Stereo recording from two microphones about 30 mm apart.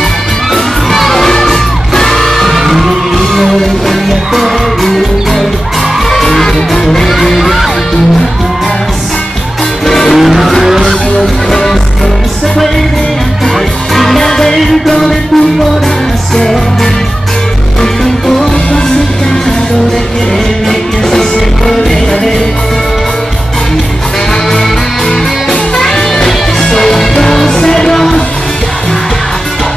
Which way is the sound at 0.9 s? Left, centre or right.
Centre.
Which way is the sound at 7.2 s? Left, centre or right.
Centre.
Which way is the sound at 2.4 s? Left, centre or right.
Centre.